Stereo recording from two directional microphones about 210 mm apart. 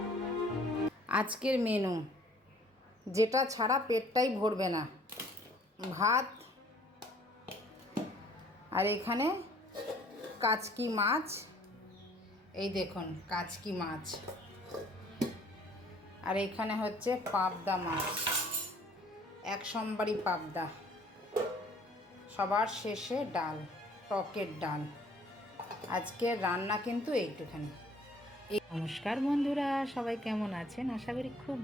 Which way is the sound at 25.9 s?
5° right (ahead or behind).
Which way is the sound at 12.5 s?
Centre (ahead or behind).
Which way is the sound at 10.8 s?
15° right (ahead or behind).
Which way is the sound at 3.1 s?
15° right (ahead or behind).